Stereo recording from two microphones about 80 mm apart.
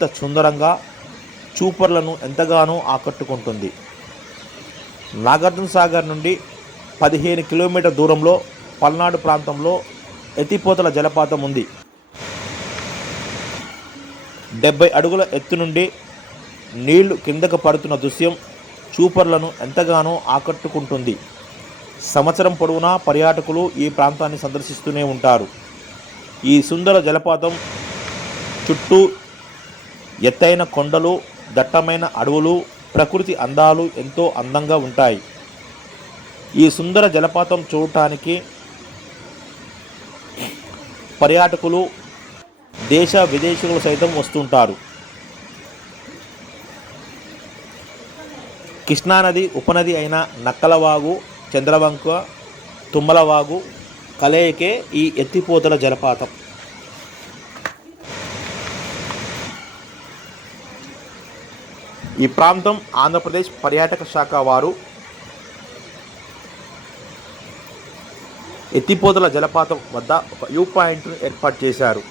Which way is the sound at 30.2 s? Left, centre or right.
Left.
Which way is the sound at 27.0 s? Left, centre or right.
Left.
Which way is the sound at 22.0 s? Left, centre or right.
Left.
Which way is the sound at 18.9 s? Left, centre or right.
Left.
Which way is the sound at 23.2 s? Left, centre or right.
Left.